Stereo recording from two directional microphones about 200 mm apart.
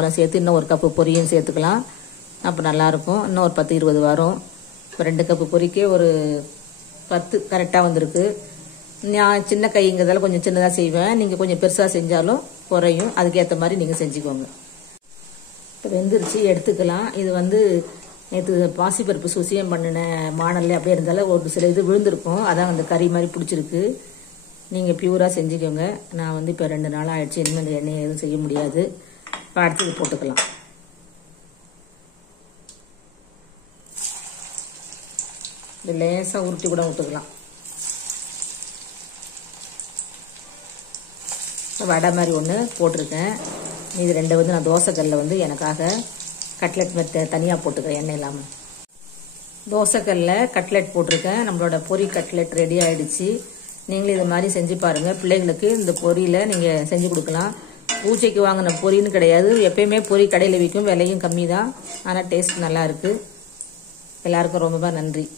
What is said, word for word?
சேர்த்து இன்னும் ஒரு கப்பு பொரியும் சேர்த்துக்கலாம். அப்போ நல்லாயிருக்கும். இன்னும் ஒரு பத்து இருபது வரும். இப்போ ரெண்டு கப்பு பொரிக்கே ஒரு பத்து கரெக்டாக வந்திருக்கு. நான் சின்ன கைங்கிறதால கொஞ்சம் சின்னதாக செய்வேன். நீங்கள் கொஞ்சம் பெருசாக செஞ்சாலும் குறையும். அதுக்கேற்ற மாதிரி நீங்கள் செஞ்சுக்கோங்க. இப்போ வெந்துருச்சு, எடுத்துக்கலாம். இது வந்து நேற்று பாசிப்பருப்பு சுசியம் பண்ணின மாடல்ல அப்படியே இருந்தாலும் ஒரு சில இது விழுந்திருக்கும். அதான் அந்த கறி மாதிரி பிடிச்சிருக்கு. நீங்கள் பியூராக செஞ்சுக்கோங்க. நான் வந்து இப்போ ரெண்டு நாள் ஆயிடுச்சு. இனிமேல் இந்த எண்ணெய் எதுவும் செய்ய முடியாது. இப்போ அடுத்தது போட்டுக்கலாம். இது லேசாக உருட்டி கூட விட்டுக்கலாம். வடை மாதிரி ஒன்று போட்டிருக்கேன். இது ரெண்டு வந்து நான் தோசைக்கல்லில் வந்து எனக்காக கட்லெட் மெத்த தனியாக போட்டுக்கிறேன் எண்ணெய் இல்லாமல். தோசைக்கல்லில் கட்லெட் போட்டிருக்கேன். நம்மளோட பொரி கட்லெட் ரெடி ஆகிடுச்சு. நீங்களும் இது மாதிரி செஞ்சு பாருங்கள். பிள்ளைங்களுக்கு இந்த பொரியில் நீங்கள் செஞ்சு கொடுக்கலாம். பூஜைக்கு வாங்கின பொரின்னு கிடையாது. எப்பயுமே பொரி கடையில் விற்கும், விலையும் கம்மி தான். ஆனால் டேஸ்ட் நல்லா இருக்குது. எல்லாருக்கும் ரொம்ப நன்றி.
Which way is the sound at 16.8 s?
55° left (ahead or behind).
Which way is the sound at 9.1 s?
50° left (ahead or behind).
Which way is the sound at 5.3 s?
55° left (ahead or behind).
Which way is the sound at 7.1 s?
55° left (ahead or behind).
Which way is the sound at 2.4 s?
55° left (ahead or behind).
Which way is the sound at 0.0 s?
55° left (ahead or behind).